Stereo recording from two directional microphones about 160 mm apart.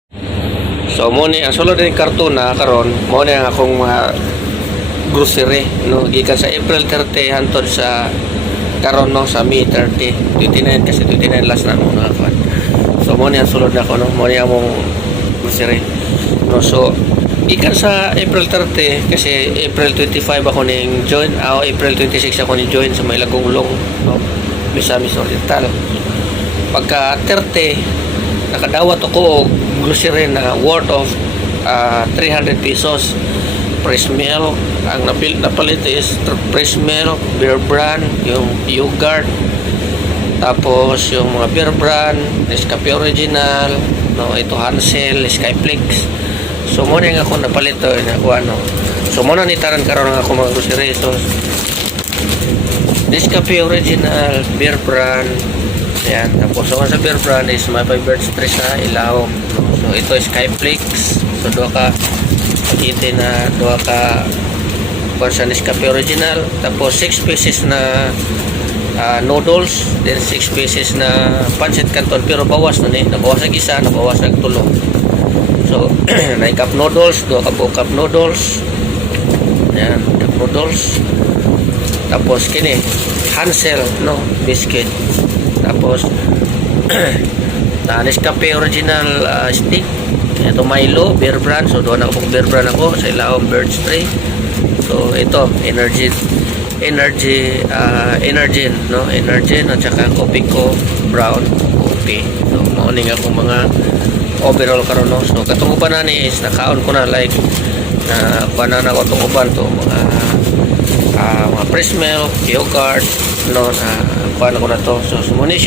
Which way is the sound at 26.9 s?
20° right (ahead or behind).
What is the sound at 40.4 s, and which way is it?
Speech, 5° left (ahead or behind).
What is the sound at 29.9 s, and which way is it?
Speech, 10° right (ahead or behind).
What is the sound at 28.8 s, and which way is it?
Speech, 15° left (ahead or behind).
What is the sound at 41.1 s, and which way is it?
Speech, 20° right (ahead or behind).